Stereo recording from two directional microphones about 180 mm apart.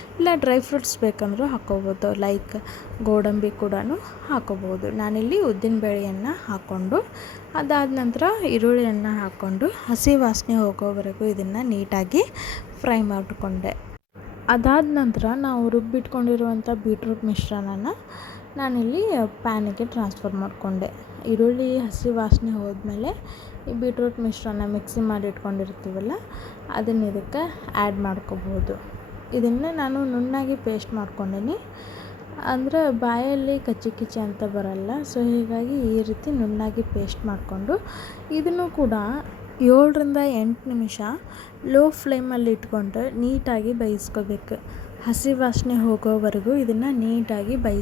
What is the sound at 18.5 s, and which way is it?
A woman's voice, 15° left (ahead or behind).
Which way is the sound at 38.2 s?
15° left (ahead or behind).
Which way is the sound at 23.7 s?
20° left (ahead or behind).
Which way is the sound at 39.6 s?
30° left (ahead or behind).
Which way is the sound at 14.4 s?
35° left (ahead or behind).